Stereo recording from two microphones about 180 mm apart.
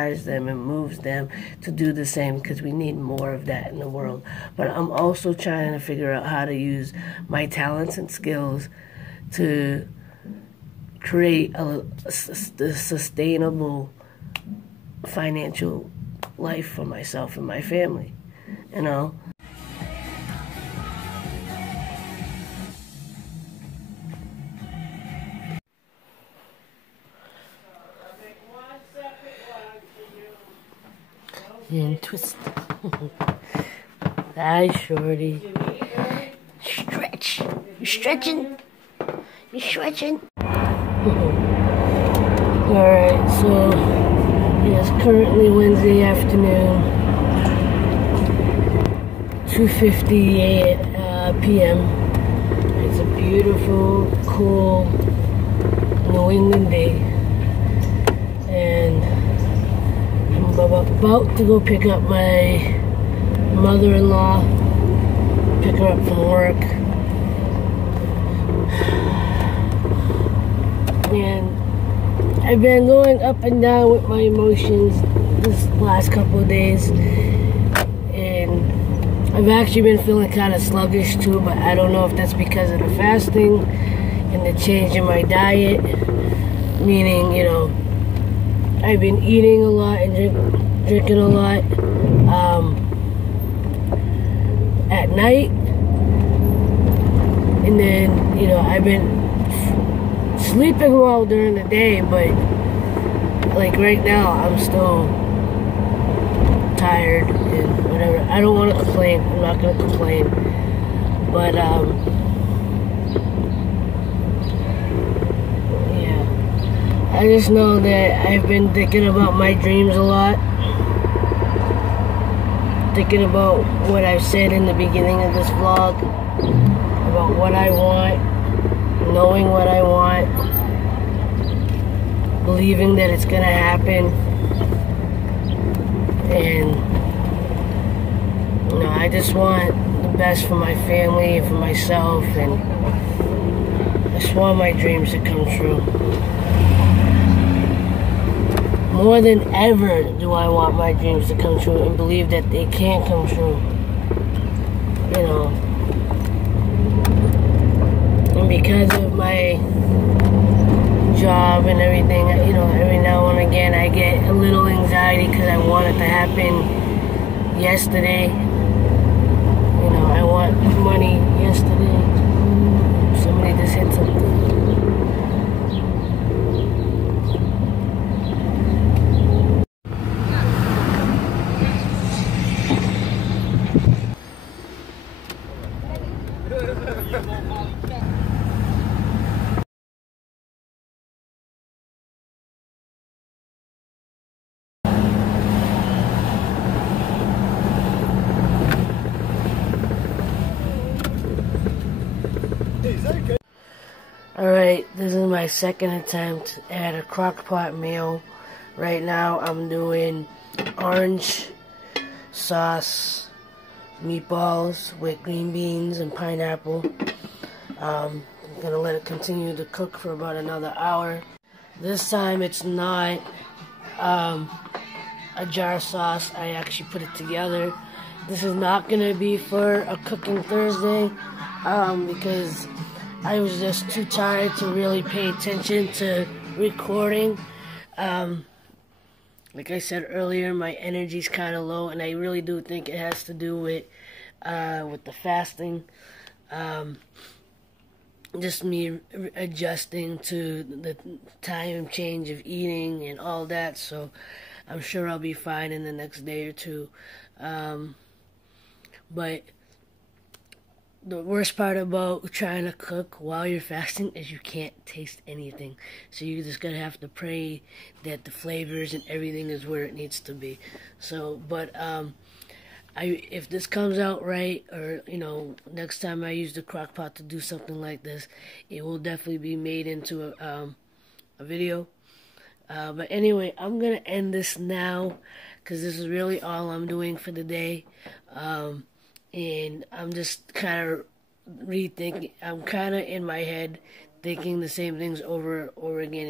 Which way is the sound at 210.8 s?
5° left (ahead or behind).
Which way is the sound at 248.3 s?
Centre (ahead or behind).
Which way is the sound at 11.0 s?
Centre (ahead or behind).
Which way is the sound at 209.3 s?
5° left (ahead or behind).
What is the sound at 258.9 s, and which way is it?
Speech, centre (ahead or behind).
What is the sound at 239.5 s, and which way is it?
Speech, centre (ahead or behind).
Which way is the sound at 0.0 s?
Centre (ahead or behind).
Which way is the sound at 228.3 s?
10° left (ahead or behind).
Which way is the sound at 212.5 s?
10° left (ahead or behind).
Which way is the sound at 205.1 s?
10° left (ahead or behind).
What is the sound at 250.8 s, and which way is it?
Speech, centre (ahead or behind).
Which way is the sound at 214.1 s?
10° left (ahead or behind).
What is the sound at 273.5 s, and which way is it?
Speech, centre (ahead or behind).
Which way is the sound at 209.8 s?
10° left (ahead or behind).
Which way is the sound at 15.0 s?
Centre (ahead or behind).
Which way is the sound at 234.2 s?
10° left (ahead or behind).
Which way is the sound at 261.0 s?
Centre (ahead or behind).